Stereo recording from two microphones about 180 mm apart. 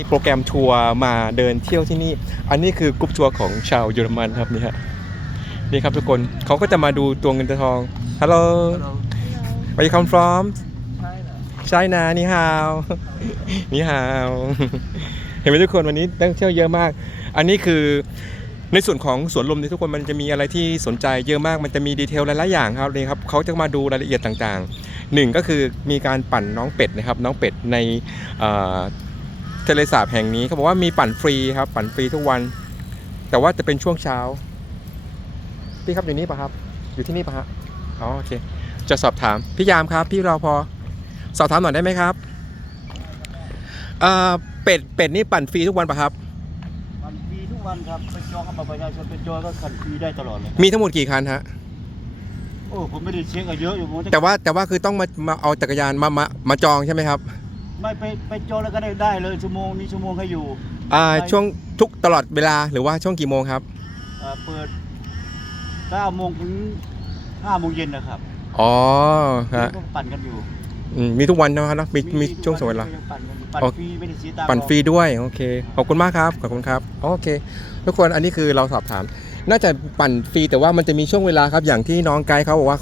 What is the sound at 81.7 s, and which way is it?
Speech, 10° left (ahead or behind).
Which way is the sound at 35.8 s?
15° left (ahead or behind).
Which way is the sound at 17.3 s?
10° right (ahead or behind).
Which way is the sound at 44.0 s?
5° right (ahead or behind).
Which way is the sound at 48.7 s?
5° left (ahead or behind).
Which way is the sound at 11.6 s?
10° left (ahead or behind).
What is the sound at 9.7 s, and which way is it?
Speech, 10° left (ahead or behind).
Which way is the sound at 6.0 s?
Centre (ahead or behind).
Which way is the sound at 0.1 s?
10° left (ahead or behind).